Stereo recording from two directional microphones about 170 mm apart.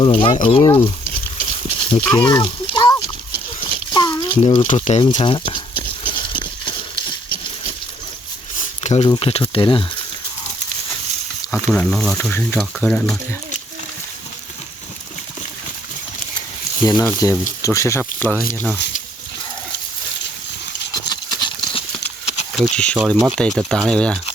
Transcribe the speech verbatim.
lại ừ ok nếu trộn té mình sao khơi đúng cái trộn té nè à tôi là nó là tôi sinh ra khơi đã nó thế giờ nó chỉ tôi sẽ sắp tới giờ nó tôi chỉ so để mất tay ta ta này vậy à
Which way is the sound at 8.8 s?
40° left (ahead or behind).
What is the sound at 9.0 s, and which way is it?
Speech, 25° left (ahead or behind).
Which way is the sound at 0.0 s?
30° left (ahead or behind).